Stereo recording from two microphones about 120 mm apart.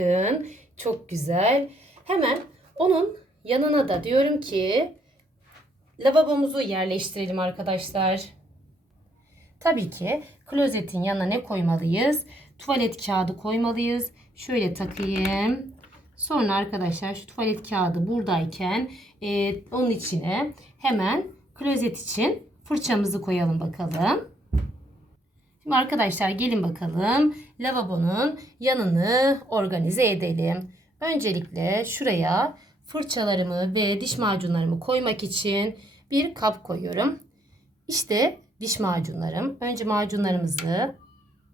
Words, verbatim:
Çok güzel. Hemen onun yanına da diyorum ki lavabomuzu yerleştirelim arkadaşlar. Tabii ki klozetin yanına ne koymalıyız? Tuvalet kağıdı koymalıyız. Şöyle takayım. Sonra arkadaşlar şu tuvalet kağıdı buradayken e, onun içine hemen klozet için fırçamızı koyalım bakalım. Şimdi arkadaşlar gelin bakalım lavabonun yanını organize edelim. Öncelikle şuraya fırçalarımı ve diş macunlarımı koymak için bir kap koyuyorum. İşte diş macunlarım. Önce macunlarımızı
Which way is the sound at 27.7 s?
20° right (ahead or behind).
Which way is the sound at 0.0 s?
75° right (ahead or behind).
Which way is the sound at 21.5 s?
15° right (ahead or behind).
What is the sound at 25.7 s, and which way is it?
A woman's voice, 15° right (ahead or behind).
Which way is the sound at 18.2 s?
Centre (ahead or behind).